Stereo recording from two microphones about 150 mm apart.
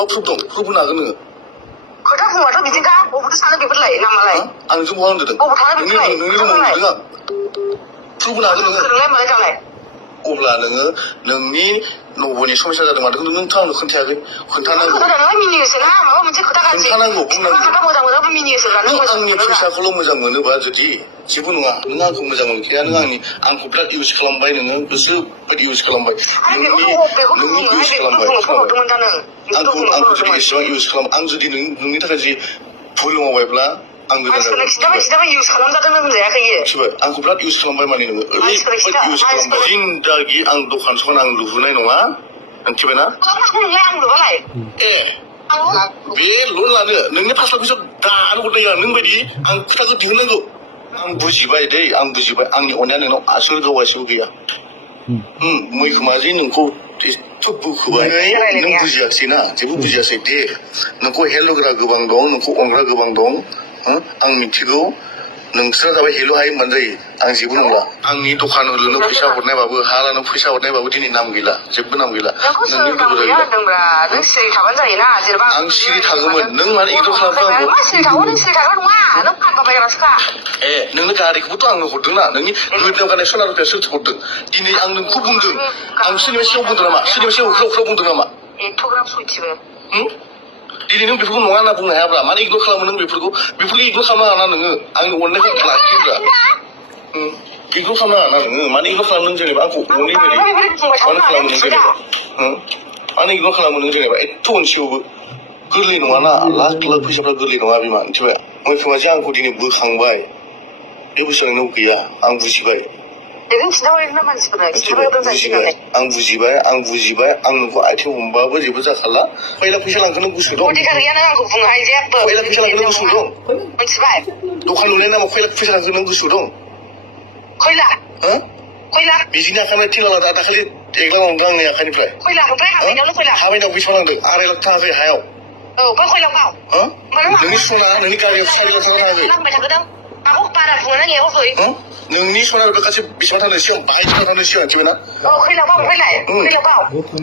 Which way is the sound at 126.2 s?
60° left (ahead or behind).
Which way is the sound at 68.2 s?
35° left (ahead or behind).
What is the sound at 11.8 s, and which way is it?
Speech, 30° left (ahead or behind).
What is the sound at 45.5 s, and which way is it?
Speech, 35° left (ahead or behind).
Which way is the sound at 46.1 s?
55° left (ahead or behind).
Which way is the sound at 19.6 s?
25° left (ahead or behind).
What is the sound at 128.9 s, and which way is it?
Speech, 65° left (ahead or behind).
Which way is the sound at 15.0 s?
55° left (ahead or behind).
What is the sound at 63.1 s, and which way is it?
A man's voice, 75° left (ahead or behind).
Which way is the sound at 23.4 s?
45° left (ahead or behind).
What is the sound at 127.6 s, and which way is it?
Telephone, 65° left (ahead or behind).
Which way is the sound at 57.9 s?
60° left (ahead or behind).